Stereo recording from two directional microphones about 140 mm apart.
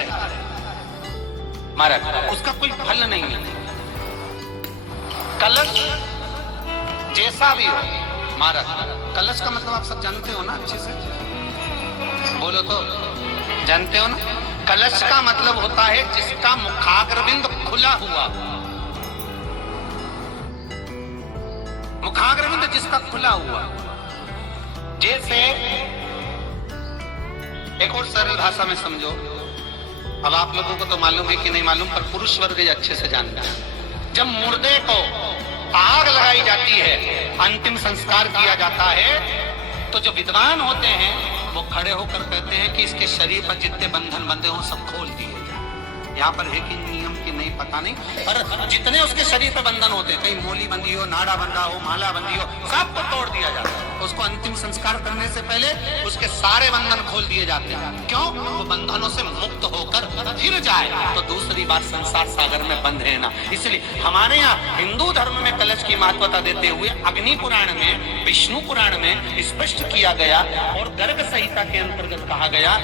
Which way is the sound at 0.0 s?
25° left (ahead or behind).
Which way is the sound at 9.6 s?
35° left (ahead or behind).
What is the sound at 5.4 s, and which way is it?
Speech, 45° left (ahead or behind).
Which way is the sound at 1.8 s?
50° left (ahead or behind).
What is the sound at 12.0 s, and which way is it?
Speech, 40° left (ahead or behind).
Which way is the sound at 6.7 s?
45° left (ahead or behind).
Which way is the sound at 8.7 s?
35° left (ahead or behind).